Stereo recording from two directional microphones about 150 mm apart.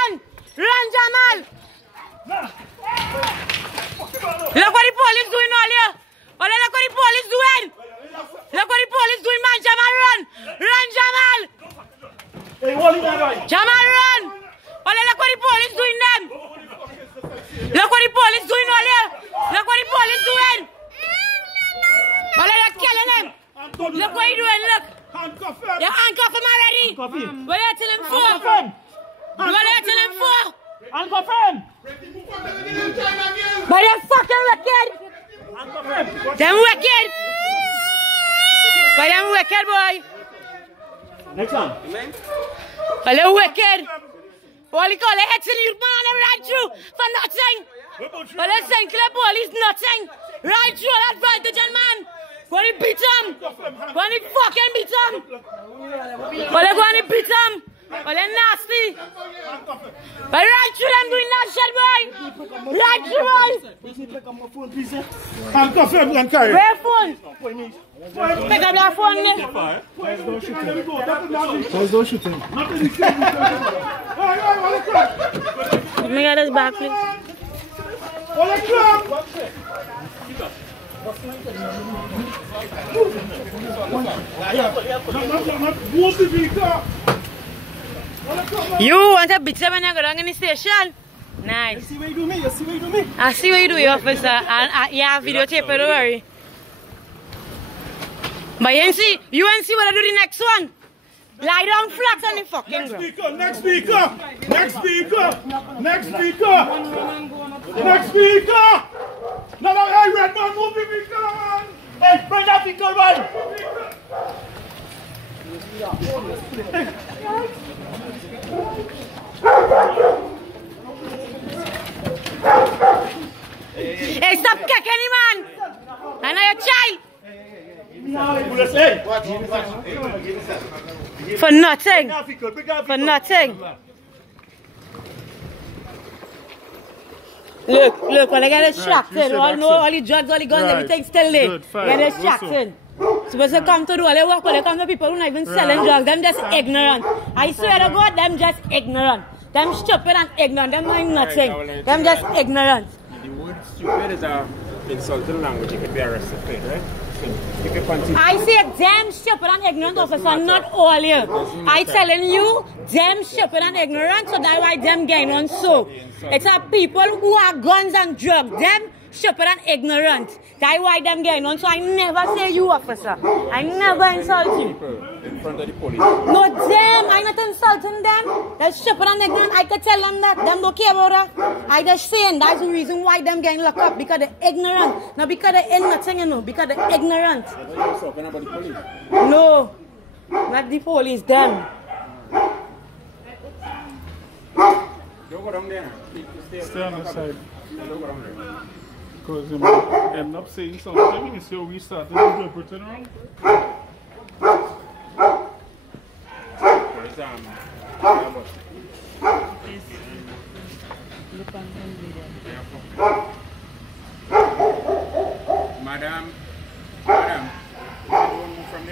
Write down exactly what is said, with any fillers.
Run, Jamal! Look what the police doing all here! Oh, look what the police doing! Look what the police doing, man! Jamal, run! Run, Jamal! Jamal, run! Oh, look what the police doing them! Look what the police doing all here! Look what the police doing! Oh, they're killing him! Look what he's doing, look! You handcuff him already! What are you telling him for? What are you telling him for? Handcuff him! But they're fucking wicked! They're wicked! But they're wicked, boy! Next one. But they're wicked! What do you call it? Heads in your man, they ran through for nothing! But they're saying Club Police nothing! Right through that Vantage, man! When he beat him! When he fucking beat him! But they're going to beat him! But they're nasty! But right through them doing that shit, boy! Right through, boy! Handcuff him and carry. Where phone? Pick up that phone, nigga. Where's those shooting? Where's those shooting? Let me get this back, please. You want to beat them when you go down in the station? Nice. You see what you do me? You see what you do me? I see what you do, officer. And uh, you have videotape, don't worry. But you ain't see, you ain't see what I do the next one. Lie down flat on the fucking ground. Next speaker, next speaker, next speaker, next speaker. No, no, hey, red man, move the speaker, man. Hey, bring that speaker, man. Hey, stop kicking him, man. I know your child. For nothing. For nothing. Look, look, when I get distracted, all know all the drugs, all the guns, right. Everything still there. Get distracted. Supposed to come to do all the work, but they come to people who not even selling drugs. Them just ignorant. I swear to God, them just ignorant. Them stupid and ignorant. Them knowing nothing. Them just ignorant. The word stupid is an insulting language. You could be arrested for it, right? I say damn stupid and ignorant, officer, not all you. I telling you, damn stupid and ignorant, so that's why them getting on so. It's a people who are guns and drugs, them stupid and ignorant. That's why them getting on, so I never say you, officer. I never insult you. In front of the police. No, them, I'm not insulting them. They're stupid and ignorant. I could tell them that. Them don't care about that. I just saying that's the reason why them getting locked up. Because they're ignorant. Not because they're in nothing, you know. Because they're ignorant. I thought you were talking about the police. No. Not the police, them. Don't go down there. Stay on the side. Don't go down there. Because you might end up saying something. You see how we started interpreting wrong. For example, Madam, Madam,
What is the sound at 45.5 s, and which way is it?
A woman's voice, 25° right (ahead or behind).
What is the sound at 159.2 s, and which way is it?
A woman's voice, 90° left.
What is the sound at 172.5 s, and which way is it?
Speech, 25° right (ahead or behind).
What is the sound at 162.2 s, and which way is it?
Speech, 90° left.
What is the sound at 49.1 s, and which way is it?
A woman's voice, 5° right (ahead or behind).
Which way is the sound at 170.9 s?
55° left (ahead or behind).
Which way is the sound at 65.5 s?
80° left.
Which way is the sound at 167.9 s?
90° left.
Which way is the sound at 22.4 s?
25° right (ahead or behind).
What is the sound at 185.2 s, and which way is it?
A woman's voice, 90° left.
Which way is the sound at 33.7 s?
30° left (ahead or behind).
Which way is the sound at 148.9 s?
30° left (ahead or behind).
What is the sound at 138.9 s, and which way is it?
A woman's voice, 30° left (ahead or behind).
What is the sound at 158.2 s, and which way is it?
A woman's voice, 80° left.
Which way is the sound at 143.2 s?
80° left.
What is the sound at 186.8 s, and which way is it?
A man's voice, 75° left (ahead or behind).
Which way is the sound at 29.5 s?
35° right (ahead or behind).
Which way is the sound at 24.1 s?
10° right (ahead or behind).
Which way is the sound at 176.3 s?
50° left (ahead or behind).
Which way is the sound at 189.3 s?
90° left.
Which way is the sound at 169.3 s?
90° left.